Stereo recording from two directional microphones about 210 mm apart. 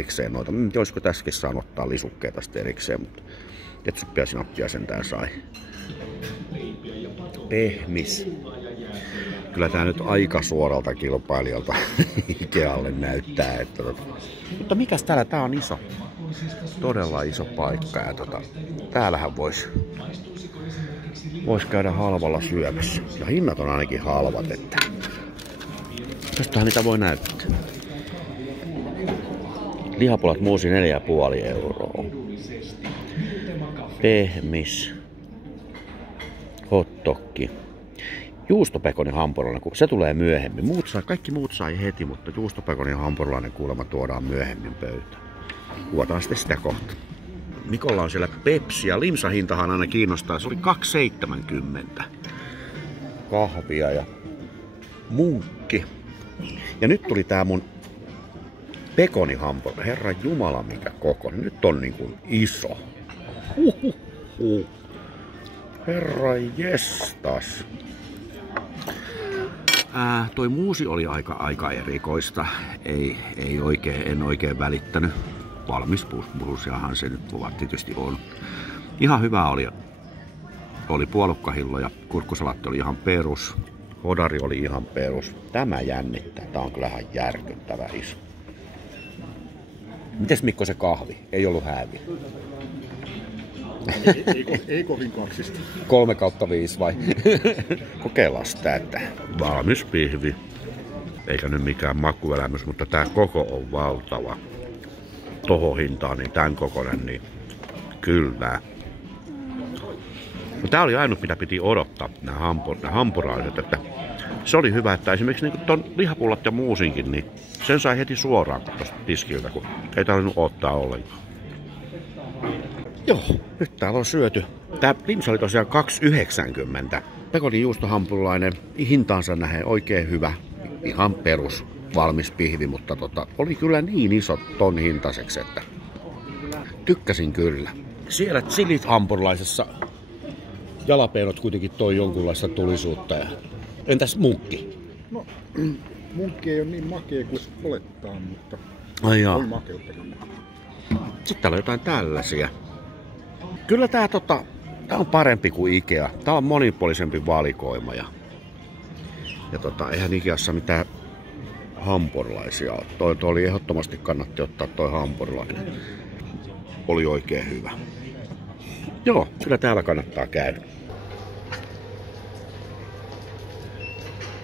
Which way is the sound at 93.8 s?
15° left (ahead or behind).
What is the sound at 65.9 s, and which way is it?
Speech, 10° left (ahead or behind).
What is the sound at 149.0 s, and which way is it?
A man's voice, 20° left (ahead or behind).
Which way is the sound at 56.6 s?
15° left (ahead or behind).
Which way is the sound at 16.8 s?
15° left (ahead or behind).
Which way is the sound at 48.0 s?
Centre (ahead or behind).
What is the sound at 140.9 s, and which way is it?
Speech, 35° left (ahead or behind).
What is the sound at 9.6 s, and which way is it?
Speech, 10° left (ahead or behind).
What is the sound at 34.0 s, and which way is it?
Speech, 5° left (ahead or behind).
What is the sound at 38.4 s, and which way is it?
Speech, 5° left (ahead or behind).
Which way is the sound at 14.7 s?
35° left (ahead or behind).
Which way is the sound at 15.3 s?
10° left (ahead or behind).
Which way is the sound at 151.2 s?
15° left (ahead or behind).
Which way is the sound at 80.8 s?
15° left (ahead or behind).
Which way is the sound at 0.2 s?
15° left (ahead or behind).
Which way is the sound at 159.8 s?
5° left (ahead or behind).